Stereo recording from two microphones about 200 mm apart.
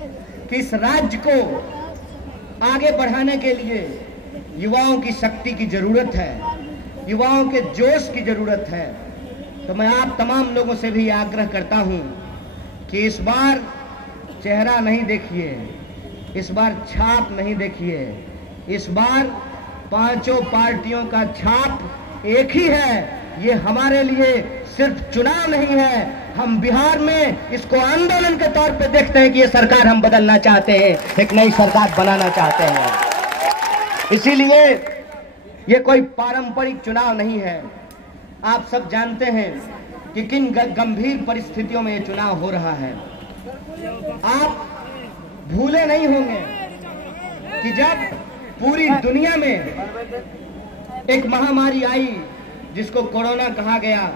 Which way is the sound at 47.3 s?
50° left (ahead or behind).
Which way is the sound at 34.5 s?
35° left (ahead or behind).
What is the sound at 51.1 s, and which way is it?
A man's voice, 55° left (ahead or behind).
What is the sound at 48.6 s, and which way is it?
A man's voice, 55° left (ahead or behind).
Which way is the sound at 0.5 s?
55° left (ahead or behind).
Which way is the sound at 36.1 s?
55° left (ahead or behind).